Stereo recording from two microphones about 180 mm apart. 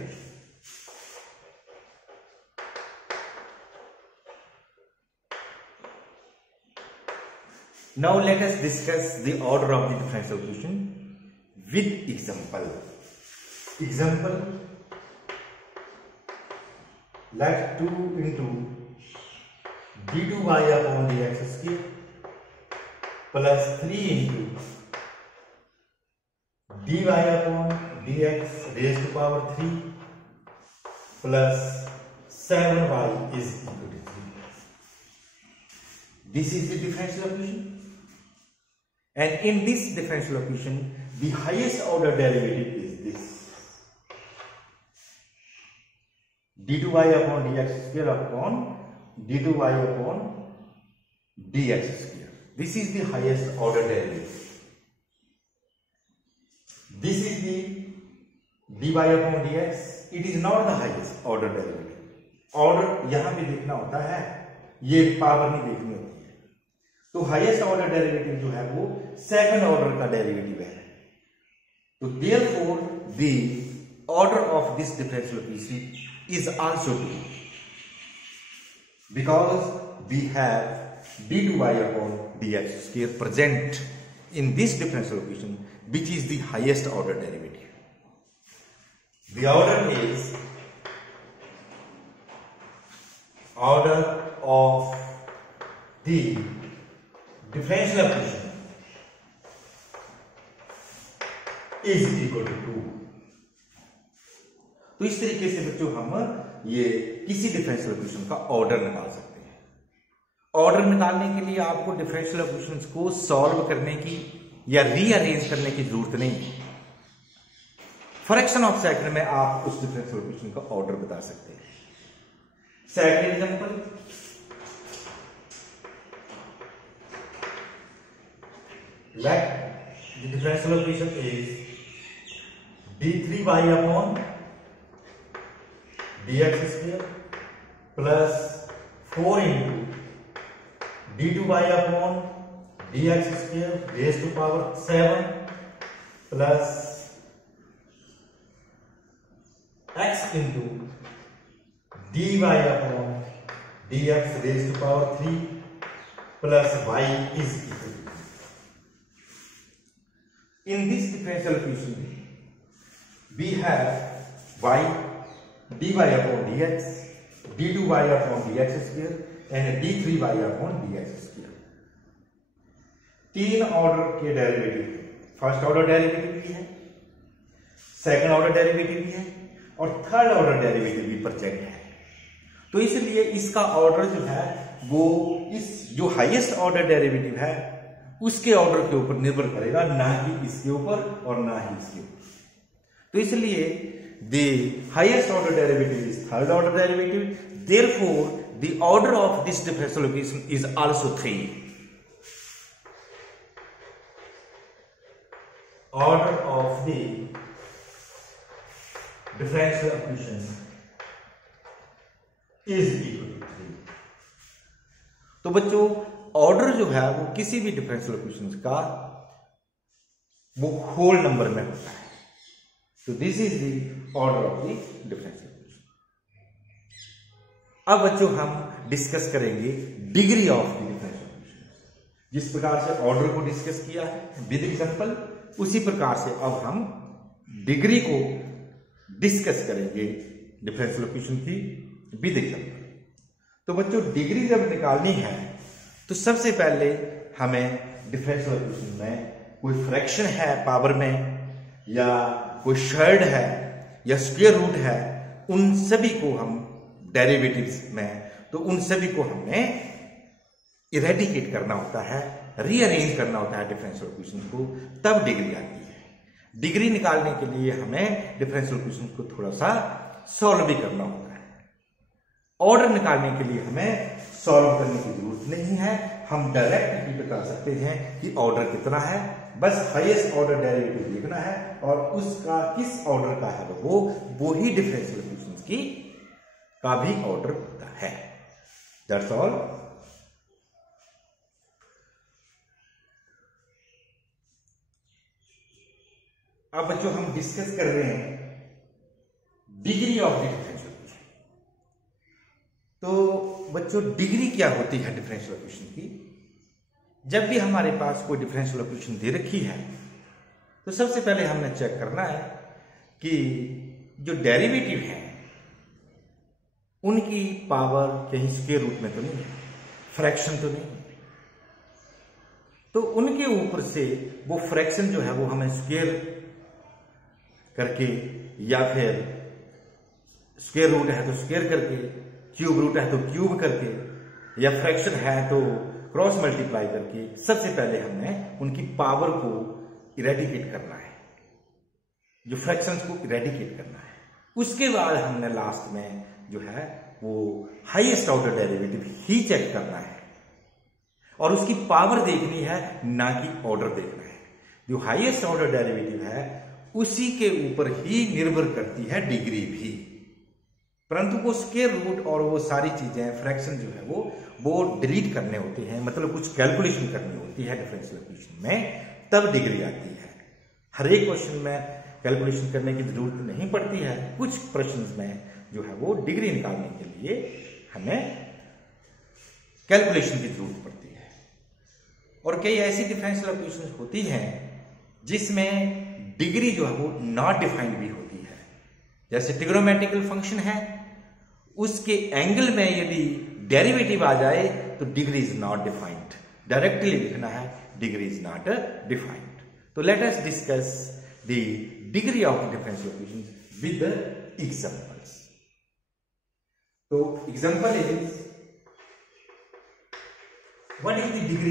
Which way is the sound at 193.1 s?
10° left (ahead or behind).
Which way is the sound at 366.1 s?
15° right (ahead or behind).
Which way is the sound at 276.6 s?
Centre (ahead or behind).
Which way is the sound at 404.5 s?
15° right (ahead or behind).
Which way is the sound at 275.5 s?
15° right (ahead or behind).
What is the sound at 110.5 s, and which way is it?
A man's voice, 10° right (ahead or behind).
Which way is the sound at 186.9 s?
15° left (ahead or behind).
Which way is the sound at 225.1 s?
10° right (ahead or behind).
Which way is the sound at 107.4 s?
15° right (ahead or behind).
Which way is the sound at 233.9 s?
5° right (ahead or behind).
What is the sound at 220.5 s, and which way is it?
A man's voice, 10° right (ahead or behind).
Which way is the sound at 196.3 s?
15° right (ahead or behind).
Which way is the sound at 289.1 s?
20° right (ahead or behind).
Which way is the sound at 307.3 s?
Centre (ahead or behind).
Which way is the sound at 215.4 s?
10° right (ahead or behind).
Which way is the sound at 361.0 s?
Centre (ahead or behind).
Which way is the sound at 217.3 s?
5° right (ahead or behind).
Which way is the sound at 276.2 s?
15° right (ahead or behind).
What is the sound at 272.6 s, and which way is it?
A man's voice, 10° right (ahead or behind).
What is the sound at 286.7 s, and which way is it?
A man's voice, 10° right (ahead or behind).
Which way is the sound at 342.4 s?
10° right (ahead or behind).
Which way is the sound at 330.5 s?
10° right (ahead or behind).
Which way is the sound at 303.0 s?
20° right (ahead or behind).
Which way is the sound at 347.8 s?
15° right (ahead or behind).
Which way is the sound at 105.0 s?
5° right (ahead or behind).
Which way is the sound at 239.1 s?
5° right (ahead or behind).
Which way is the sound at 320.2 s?
5° right (ahead or behind).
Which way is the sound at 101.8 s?
Centre (ahead or behind).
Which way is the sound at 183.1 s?
15° right (ahead or behind).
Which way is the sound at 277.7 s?
15° right (ahead or behind).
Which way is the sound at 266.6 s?
Centre (ahead or behind).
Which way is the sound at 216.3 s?
5° right (ahead or behind).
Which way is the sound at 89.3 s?
15° right (ahead or behind).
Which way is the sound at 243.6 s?
10° right (ahead or behind).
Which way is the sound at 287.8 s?
15° right (ahead or behind).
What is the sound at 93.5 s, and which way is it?
A man's voice, 10° right (ahead or behind).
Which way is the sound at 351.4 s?
10° right (ahead or behind).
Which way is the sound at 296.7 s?
10° right (ahead or behind).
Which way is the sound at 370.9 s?
15° right (ahead or behind).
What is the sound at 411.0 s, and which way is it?
A man's voice, 10° right (ahead or behind).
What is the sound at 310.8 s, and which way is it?
A man's voice, 5° right (ahead or behind).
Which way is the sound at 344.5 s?
10° right (ahead or behind).